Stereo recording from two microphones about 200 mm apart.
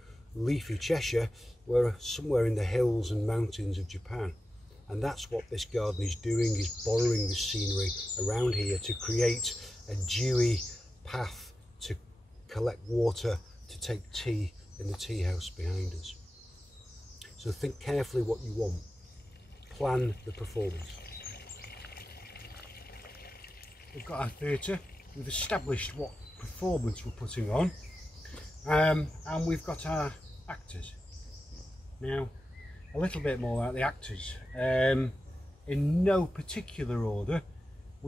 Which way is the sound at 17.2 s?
Centre (ahead or behind).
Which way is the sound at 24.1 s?
5° left (ahead or behind).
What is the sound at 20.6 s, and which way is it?
Bird, 50° left (ahead or behind).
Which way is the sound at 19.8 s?
5° left (ahead or behind).